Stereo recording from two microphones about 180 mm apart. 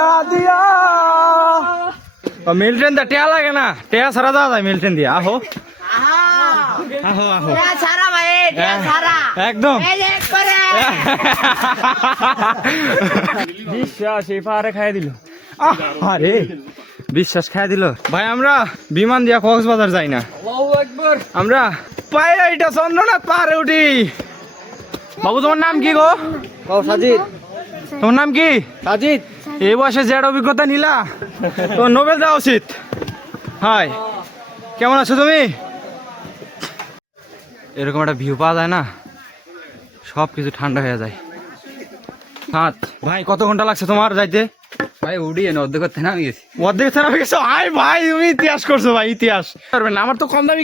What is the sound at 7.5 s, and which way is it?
Speech, 20° left (ahead or behind).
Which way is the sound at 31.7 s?
10° left (ahead or behind).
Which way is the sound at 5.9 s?
70° right (ahead or behind).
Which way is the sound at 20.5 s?
25° right (ahead or behind).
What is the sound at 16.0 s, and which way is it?
Speech, 20° left (ahead or behind).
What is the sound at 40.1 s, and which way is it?
Speech, 5° left (ahead or behind).